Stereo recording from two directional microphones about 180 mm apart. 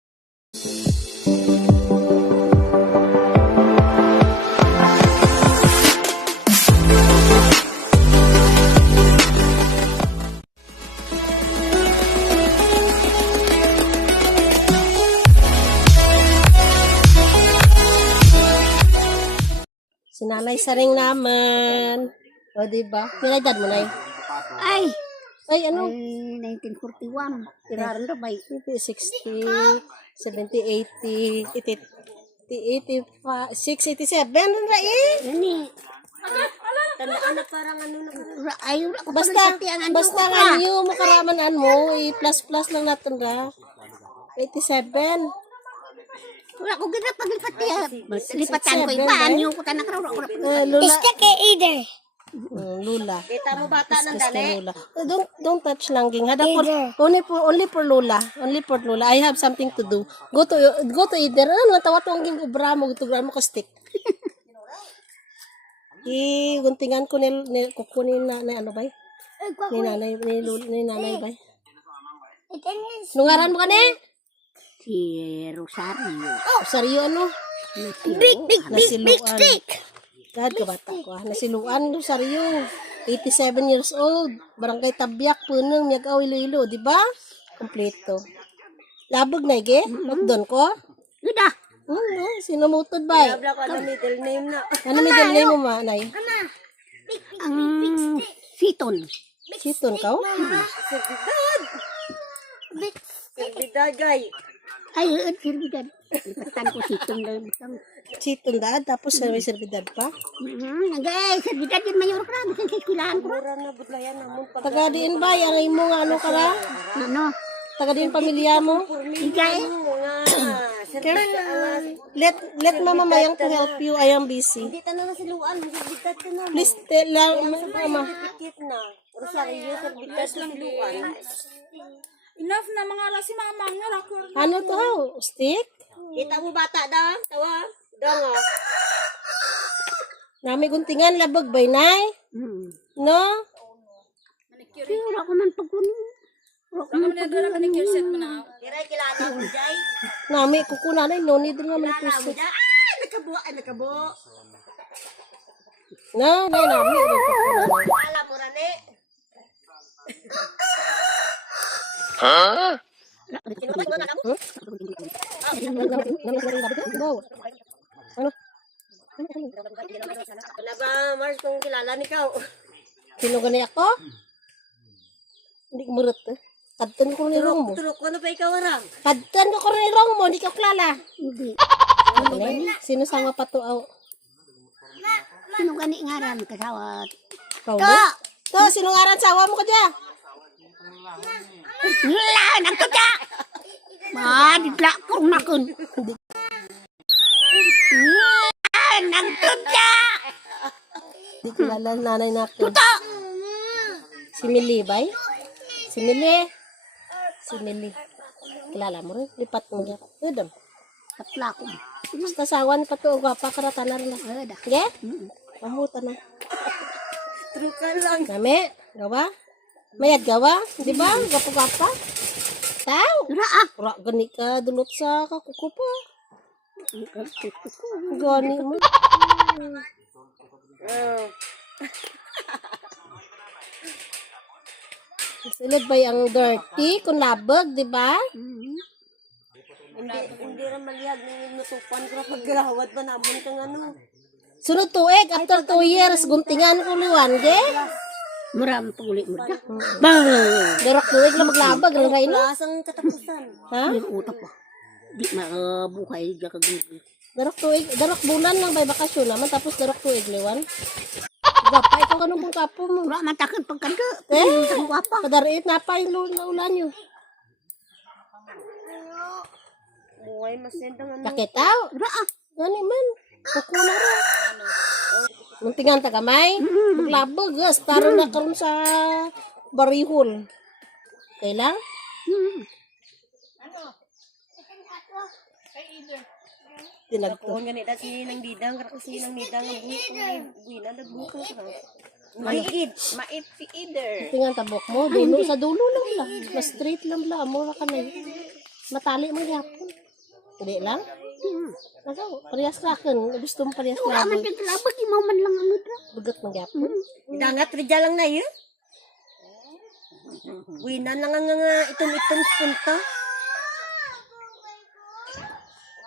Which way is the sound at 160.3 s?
70° left (ahead or behind).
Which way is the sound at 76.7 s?
25° left (ahead or behind).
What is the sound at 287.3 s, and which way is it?
Speech, 55° right (ahead or behind).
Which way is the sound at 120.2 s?
35° left (ahead or behind).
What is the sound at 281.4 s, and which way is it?
Speech, 30° left (ahead or behind).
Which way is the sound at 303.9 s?
10° left (ahead or behind).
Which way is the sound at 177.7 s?
65° right (ahead or behind).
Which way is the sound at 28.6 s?
25° left (ahead or behind).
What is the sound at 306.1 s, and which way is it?
Speech, 30° left (ahead or behind).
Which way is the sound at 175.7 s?
30° left (ahead or behind).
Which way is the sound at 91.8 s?
25° left (ahead or behind).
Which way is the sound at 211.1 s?
Centre (ahead or behind).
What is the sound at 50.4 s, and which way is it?
Speech, 25° left (ahead or behind).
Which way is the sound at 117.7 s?
30° left (ahead or behind).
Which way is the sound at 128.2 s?
65° right (ahead or behind).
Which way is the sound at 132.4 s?
80° right.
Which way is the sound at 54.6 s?
25° left (ahead or behind).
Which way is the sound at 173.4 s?
30° left (ahead or behind).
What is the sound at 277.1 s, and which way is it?
Speech, 30° left (ahead or behind).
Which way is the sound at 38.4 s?
Centre (ahead or behind).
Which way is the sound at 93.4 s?
60° right (ahead or behind).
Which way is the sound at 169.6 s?
75° right (ahead or behind).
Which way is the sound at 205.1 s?
80° right.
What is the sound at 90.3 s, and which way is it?
Speech, 25° left (ahead or behind).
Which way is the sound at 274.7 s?
70° left (ahead or behind).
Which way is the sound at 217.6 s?
65° right (ahead or behind).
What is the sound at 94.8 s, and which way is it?
Speech, 25° left (ahead or behind).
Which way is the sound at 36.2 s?
75° right (ahead or behind).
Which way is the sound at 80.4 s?
30° left (ahead or behind).